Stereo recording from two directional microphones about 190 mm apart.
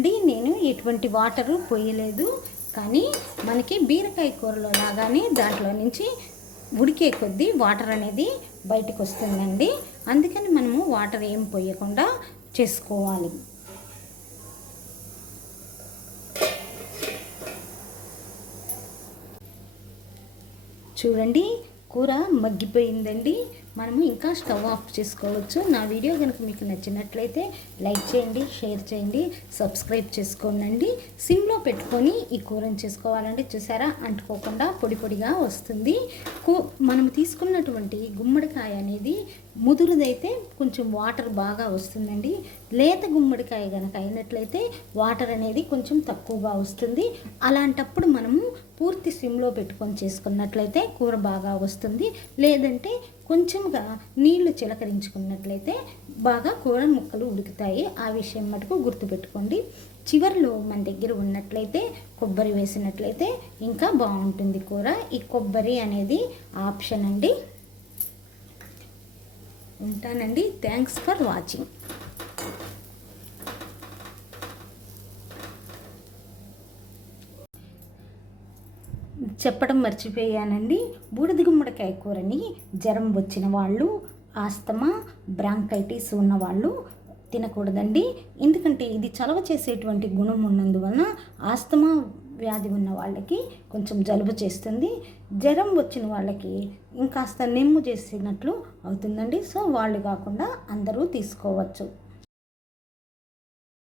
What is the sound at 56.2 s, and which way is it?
A woman's voice, 50° left (ahead or behind).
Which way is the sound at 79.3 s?
10° right (ahead or behind).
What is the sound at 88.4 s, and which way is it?
A woman's voice, 30° right (ahead or behind).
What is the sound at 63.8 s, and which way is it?
A woman's voice, 40° left (ahead or behind).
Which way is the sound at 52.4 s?
40° left (ahead or behind).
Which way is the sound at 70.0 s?
50° left (ahead or behind).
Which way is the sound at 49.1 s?
35° left (ahead or behind).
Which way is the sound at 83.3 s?
10° right (ahead or behind).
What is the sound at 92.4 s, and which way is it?
A woman's voice, centre (ahead or behind).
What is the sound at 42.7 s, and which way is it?
A woman's voice, 40° left (ahead or behind).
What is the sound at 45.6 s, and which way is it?
A woman's voice, 25° left (ahead or behind).